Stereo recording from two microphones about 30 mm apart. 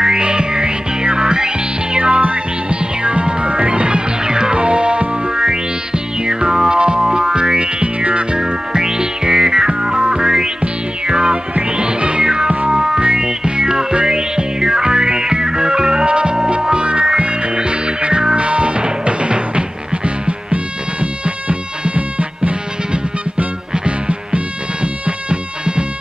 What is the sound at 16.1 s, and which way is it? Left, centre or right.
Music, right.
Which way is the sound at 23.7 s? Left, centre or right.
Right.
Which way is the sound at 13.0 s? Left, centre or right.
Right.